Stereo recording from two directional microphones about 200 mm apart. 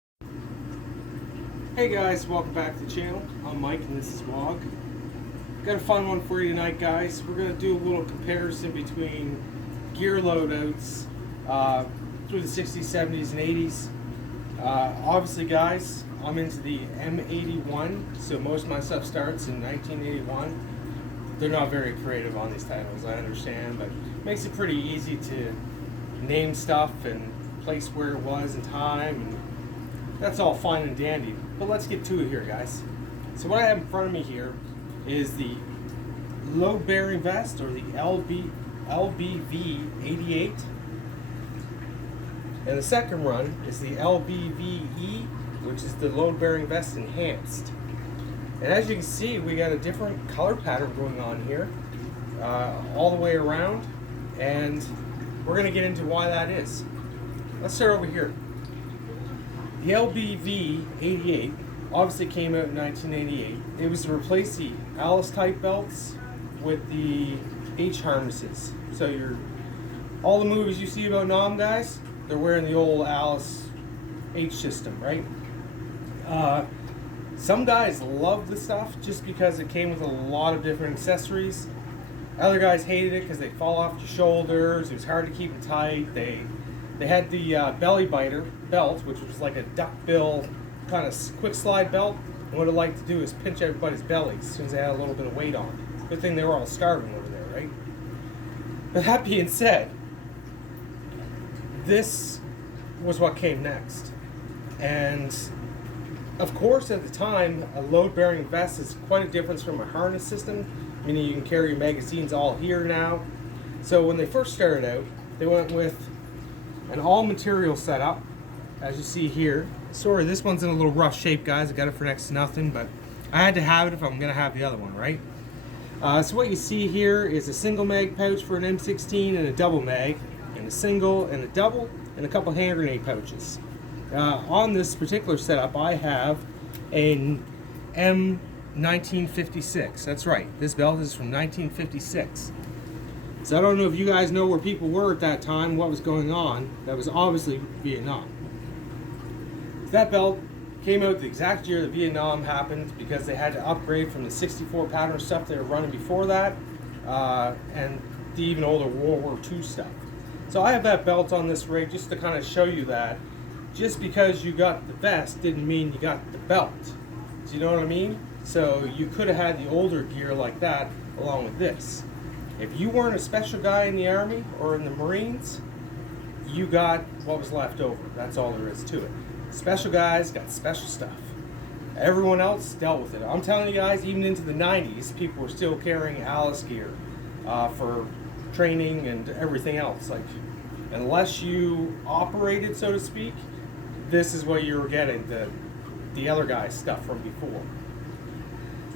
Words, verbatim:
Hey guys, welcome back to the channel. I'm Mike and this is Wog. Got a fun one for you tonight, guys. We're going to do a little comparison between gear loadouts uh, through the sixties, seventies, and eighties. Uh, obviously, guys, I'm into the M eighty-one, so most of my stuff starts in nineteen eighty-one. They're not very creative on these titles, I understand, but it makes it pretty easy to name stuff and place where it was in time, and that's all fine and dandy. But let's get to it here, guys. So what I have in front of me here is the load bearing vest, or the L B V eighty-eight, and the second run is the L B V E, which is the load bearing vest enhanced. And as you can see, we got a different color pattern going on here uh, all the way around, and we're going to get into why that is. Let's start over here. The L B V eighty-eight obviously came out in nineteen eighty-eight. It was to replace the Alice type belts with the H harnesses. So your all the movies you see about Nom guys, they're wearing the old Alice H system, right? Uh, some guys love the stuff just because it came with a lot of different accessories. Other guys hated it because they fall off your shoulders. It was hard to keep them tight. They They had the uh, belly biter belt, which was like a duckbill kind of quick slide belt. And what it liked to do is pinch everybody's bellies as soon as they had a little bit of weight on. Good thing they were all starving over there, right? But that being said, this was what came next. And of course, at the time, a load-bearing vest is quite a difference from a harness system, meaning you can carry your magazines all here now. So when they first started out, they went with an all-material setup, as you see here. Sorry, this one's in a little rough shape, guys. I got it for next to nothing, but I had to have it if I'm going to have the other one, right? Uh, so what you see here is a single mag pouch for an M sixteen and a double mag, and a single and a double, and a couple hand grenade pouches. Uh, on this particular setup, I have an M nineteen fifty-six. That's right, this belt is from nineteen fifty-six. So I don't know if you guys know where people were at that time, what was going on. That was obviously Vietnam. That belt came out the exact year that Vietnam happened because they had to upgrade from the sixty-four pattern stuff they were running before that, uh, and the even older World War Two stuff. So I have that belt on this rig just to kind of show you that just because you got the vest didn't mean you got the belt. Do you know what I mean? So you could have had the older gear like that along with this. If you weren't a special guy in the Army or in the Marines, you got what was left over. That's all there is to it. Special guys got special stuff. Everyone else dealt with it. I'm telling you guys, even into the nineties, people were still carrying Alice gear uh, for training and everything else. Like, unless you operated, so to speak, this is what you were getting, the, the other guy's stuff from before.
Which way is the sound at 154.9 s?
30° left (ahead or behind).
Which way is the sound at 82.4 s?
35° left (ahead or behind).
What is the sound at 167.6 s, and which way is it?
Speech, 30° left (ahead or behind).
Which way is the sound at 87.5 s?
35° left (ahead or behind).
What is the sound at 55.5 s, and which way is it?
Speech, 35° left (ahead or behind).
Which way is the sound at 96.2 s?
35° left (ahead or behind).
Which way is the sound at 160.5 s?
35° left (ahead or behind).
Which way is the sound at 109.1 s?
35° left (ahead or behind).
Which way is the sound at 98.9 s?
35° left (ahead or behind).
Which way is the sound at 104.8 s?
35° left (ahead or behind).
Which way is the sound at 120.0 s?
45° left (ahead or behind).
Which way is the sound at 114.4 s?
30° left (ahead or behind).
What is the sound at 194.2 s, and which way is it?
Speech, 35° left (ahead or behind).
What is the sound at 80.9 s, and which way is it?
Speech, 35° left (ahead or behind).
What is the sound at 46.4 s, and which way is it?
Speech, 35° left (ahead or behind).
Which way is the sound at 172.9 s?
35° left (ahead or behind).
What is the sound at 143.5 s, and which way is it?
Speech, 30° left (ahead or behind).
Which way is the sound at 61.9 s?
35° left (ahead or behind).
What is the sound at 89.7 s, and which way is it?
Speech, 35° left (ahead or behind).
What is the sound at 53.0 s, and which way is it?
Speech, 35° left (ahead or behind).